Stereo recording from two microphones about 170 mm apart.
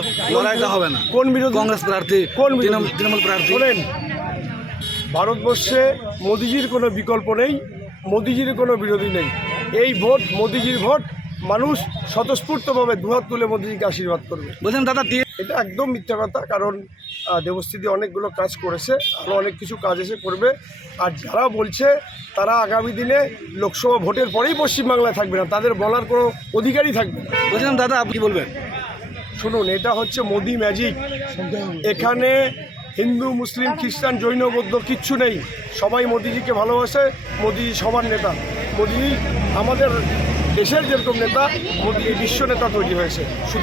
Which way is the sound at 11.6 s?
5° left (ahead or behind).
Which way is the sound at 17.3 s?
30° left (ahead or behind).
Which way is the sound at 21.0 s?
5° left (ahead or behind).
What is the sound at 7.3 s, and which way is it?
Speech, 35° left (ahead or behind).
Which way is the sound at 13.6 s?
30° left (ahead or behind).